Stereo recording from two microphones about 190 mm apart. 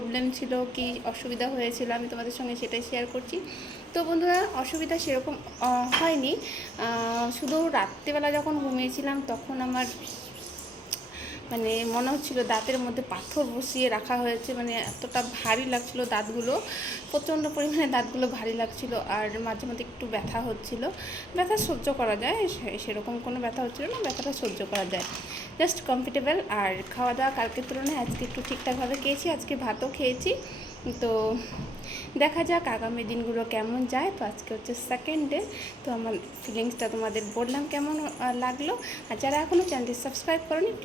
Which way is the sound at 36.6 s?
15° left (ahead or behind).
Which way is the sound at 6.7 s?
15° left (ahead or behind).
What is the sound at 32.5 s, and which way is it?
A woman's voice, 10° left (ahead or behind).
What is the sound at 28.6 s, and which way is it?
A woman's voice, 15° left (ahead or behind).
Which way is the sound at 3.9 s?
20° left (ahead or behind).